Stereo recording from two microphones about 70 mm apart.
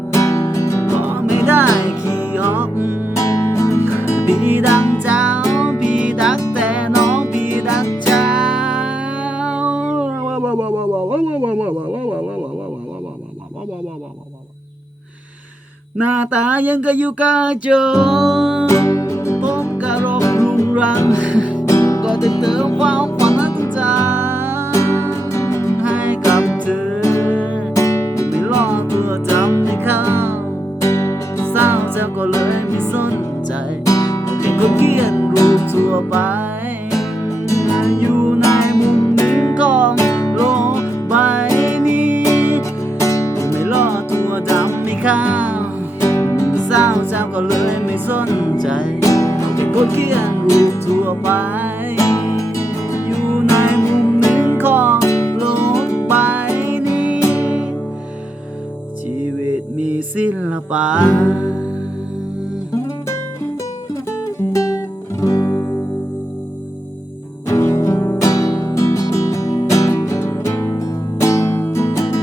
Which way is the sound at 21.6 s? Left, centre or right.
Left.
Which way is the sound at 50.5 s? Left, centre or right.
Left.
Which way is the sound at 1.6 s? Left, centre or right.
Left.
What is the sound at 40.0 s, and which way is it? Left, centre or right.
Music, left.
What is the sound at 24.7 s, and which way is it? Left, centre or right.
Music, left.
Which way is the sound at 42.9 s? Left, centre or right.
Left.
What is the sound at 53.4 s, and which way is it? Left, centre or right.
Music, left.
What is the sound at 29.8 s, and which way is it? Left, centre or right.
Music, right.